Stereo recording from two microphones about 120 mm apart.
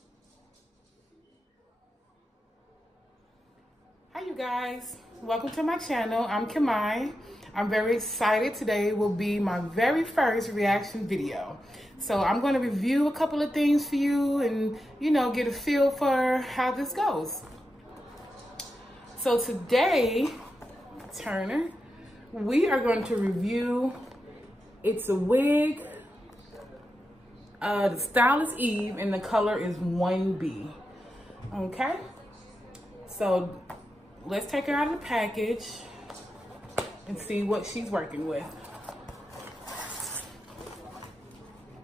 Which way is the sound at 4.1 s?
Centre (ahead or behind).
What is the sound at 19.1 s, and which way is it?
A woman's voice, centre (ahead or behind).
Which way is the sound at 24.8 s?
15° right (ahead or behind).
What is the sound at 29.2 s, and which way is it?
A woman's voice, centre (ahead or behind).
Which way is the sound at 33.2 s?
5° right (ahead or behind).